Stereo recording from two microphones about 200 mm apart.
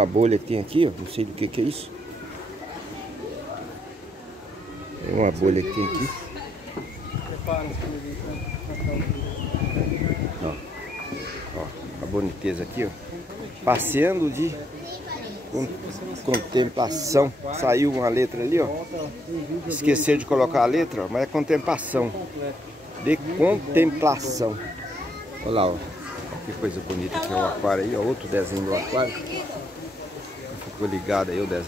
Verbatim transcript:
A bolha que tem aqui, ó, não sei do que que é isso. É uma bolha que tem aqui. Ó, ó, a boniteza aqui, ó. Passeando de contemplação. Saiu uma letra ali, ó. Esquecer de colocar a letra, ó, mas é contemplação. De contemplação. Olha lá, ó. Que coisa bonita que é o aquário aí, ó. Outro desenho do aquário. Ficou ligado aí o desenho.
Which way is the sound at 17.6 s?
15° right (ahead or behind).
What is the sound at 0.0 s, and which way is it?
Speech, 35° right (ahead or behind).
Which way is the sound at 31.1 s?
Centre (ahead or behind).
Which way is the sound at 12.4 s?
5° right (ahead or behind).